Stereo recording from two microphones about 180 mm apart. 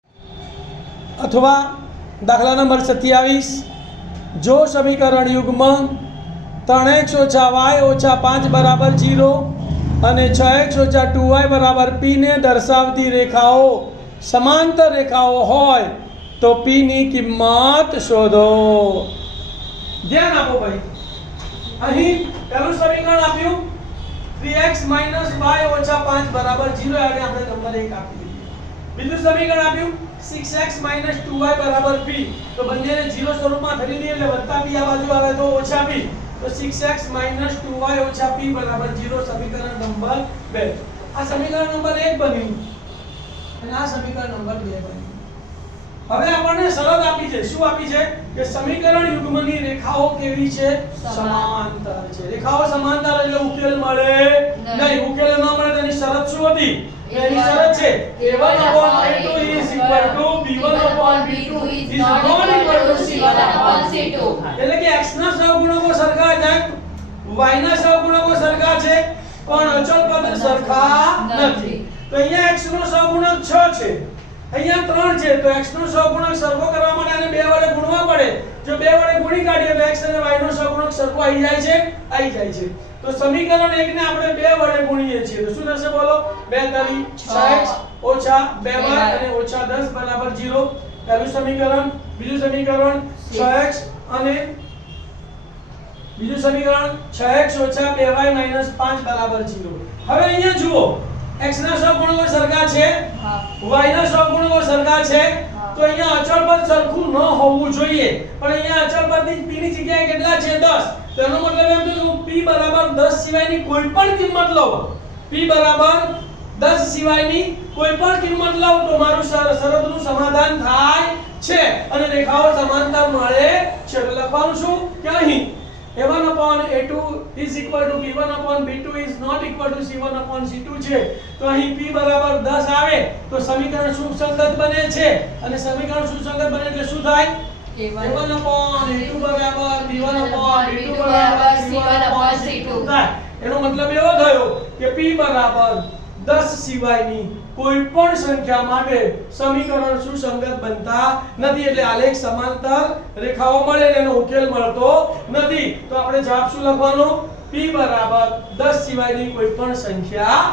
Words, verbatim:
अथवा दाखला नंबर सत्यावीस, जो समीकरण युग्म त्रण एक्स ओछा वाय ओछा पांच बराबर जीरो अने छ एक्स ओछा टू वाय बराबर पी ने दर्शावती रेखाओं समांतर रेखाओं होय तो पी नी किंमत शोधो। ध्यान आपो भाई, अहीं पहलुं समीकरण आप्युं थ्री एक्स माइनस वाय ओछा पांच बराबर जीरो आगे आपणे नंबर एक आपी दीधो। बीजुं समीकरण आप्युं सिक्स एक्स माइनस टू वाय बराबर पी, तो बंनेने जीरो स्वरूपमां फेरवी दीए એટલે વત્તા p આ બાજુ આવે તો ઓછા p, तो सिक्स एक्स माइनस टू वाय ओछा p बराबर जीरो समीकरण नंबर दो। आ समीकरण नंबर एक बन्યું અને આ સમીકરણ નંબર બે બન્યું। હવે આપણને શરત આપી છે, શું આપી છે કે સમીકરણ યુગ્મની રેખાઓ કેવી છે? સમાંતર છે। રેખાઓ સમાંતર એટલે ઉકેલ મળે નહીં, ઉકેલ ન મળે તેની શરત શું હતી? એની શરત છે a one upon a two is equal to b one upon b two is not equal to c one upon c two। એટલે કે x ના સહગુણકો સરખા છે, y ના સહગુણકો સરખા છે, પણ અચળ પદ સરખા નથી। તો અહીંયા x નો સહગુણક છ છે, અહીંયા ત્રણ છે, તો x નો સહગુણક સરખો કરવા માટે આને બે વડે ગુણવા પડે। જો બે વડે ગુણી કાઢીએ તો x અને y નો સહગુણક સરખો આવી જાય છે, આવી જાય છે। तो समीकरण एक ने આપણે બે વડે ગુણીએ છીએ તો શું થશે બોલો? બે તરી છ એક્સ ઓછા બે વાય અને ઓછા દસ બરાબર જીરો। પહેલું સમીકરણ, બીજું સમીકરણ છ એક્સ અને બીજું સમીકરણ છ એક્સ ઓછા બે વાય માઈનસ પાંચ બરાબર જીરો। હવે અહીંયા જુઓ x ના સહગુણકો સરખા છે, y ના સહગુણકો સરખા છે, તો અહીંયા અચળ પદ સરખું ન હોવું જોઈએ, પણ અહીંયા અચળ પદની p ની જગ્યાએ કેટલા છે? દસ। તેનો મતલબ એમ કે હું p બરાબર દસ સિવાયની કોઈપણ કિંમત લઉં, p બરાબર દસ સિવાયની કોઈપણ કિંમત લઉં તો મારું શરતનું સમાધાન થાય છે અને રેખાઓ સમાંતર મળે છે। તો લખવાનું શું કે અહીં a one upon a two is equal to b one upon b two is not equal to c one upon c two છે, તો અહીં p બરાબર દસ આવે તો સમીકરણ સુસંગત બને છે અને સમીકરણ સુસંગત બને એટલે શું થાય? a one upon a two बराबर b one upon b two बराबर c one upon c two થાય। એનો મતલબ એવો થયો કે p બરાબર દસ સિવાયની કોઈપણ સંખ્યા માટે સમીકરણ સુસંગત બનતા નથી, એટલે આલેખ સમાંતર રેખાઓ મળે એનો ઉકેલ મળતો નથી। તો આપણે જવાબ શું લખવાનો? p બરાબર દસ સિવાયની કોઈપણ સંખ્યા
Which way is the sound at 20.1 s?
60° left (ahead or behind).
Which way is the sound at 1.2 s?
20° left (ahead or behind).